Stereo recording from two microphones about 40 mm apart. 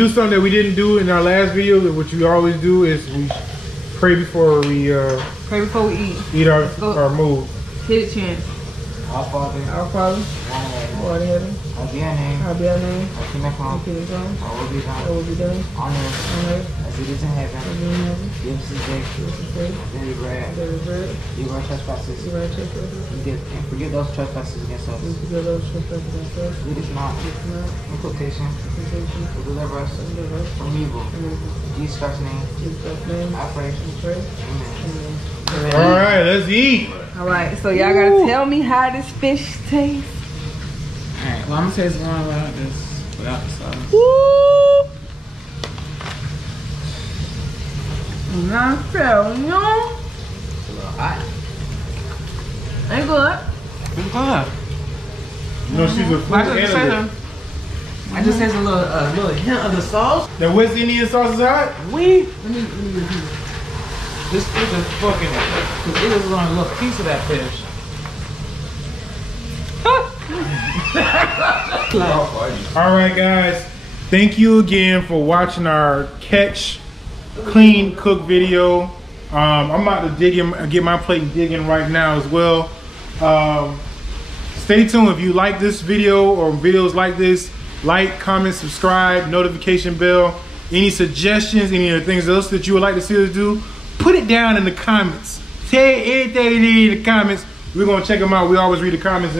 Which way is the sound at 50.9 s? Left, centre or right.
Right.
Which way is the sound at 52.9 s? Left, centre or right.
Right.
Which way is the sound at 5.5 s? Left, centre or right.
Right.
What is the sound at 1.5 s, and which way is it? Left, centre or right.
Speech, centre.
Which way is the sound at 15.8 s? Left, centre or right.
Centre.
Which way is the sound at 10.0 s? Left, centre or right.
Centre.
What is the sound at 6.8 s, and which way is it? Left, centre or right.
Speech, right.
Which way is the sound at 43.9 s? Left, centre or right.
Right.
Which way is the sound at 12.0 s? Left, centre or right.
Centre.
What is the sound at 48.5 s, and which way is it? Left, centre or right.
Speech, right.